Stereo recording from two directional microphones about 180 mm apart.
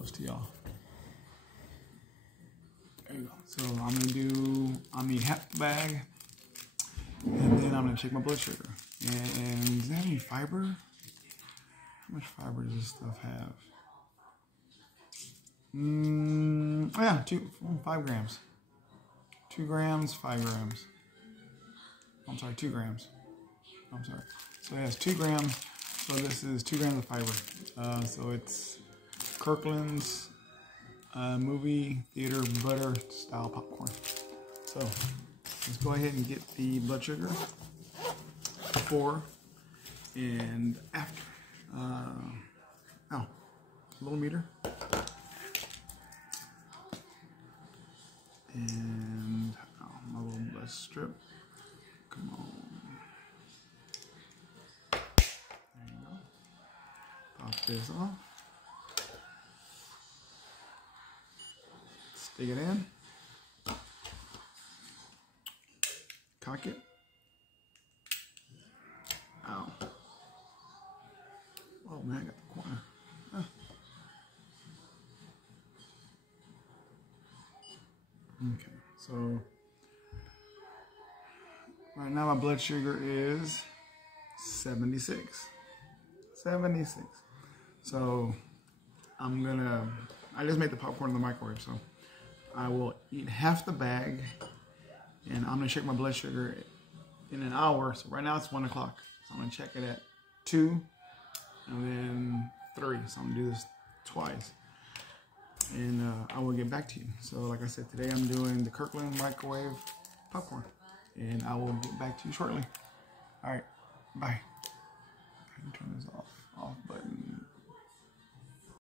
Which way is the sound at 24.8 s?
Centre (ahead or behind).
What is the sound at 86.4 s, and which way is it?
Speech, 5° left (ahead or behind).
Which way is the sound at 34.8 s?
30° left (ahead or behind).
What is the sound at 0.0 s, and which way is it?
Speech, 5° right (ahead or behind).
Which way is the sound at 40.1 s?
Centre (ahead or behind).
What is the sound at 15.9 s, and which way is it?
Speech, 5° right (ahead or behind).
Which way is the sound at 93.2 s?
Centre (ahead or behind).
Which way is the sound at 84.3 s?
Centre (ahead or behind).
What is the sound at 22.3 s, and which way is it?
Speech, centre (ahead or behind).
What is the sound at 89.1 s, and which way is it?
Speech, centre (ahead or behind).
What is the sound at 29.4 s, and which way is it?
Speech, 5° right (ahead or behind).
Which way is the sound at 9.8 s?
Centre (ahead or behind).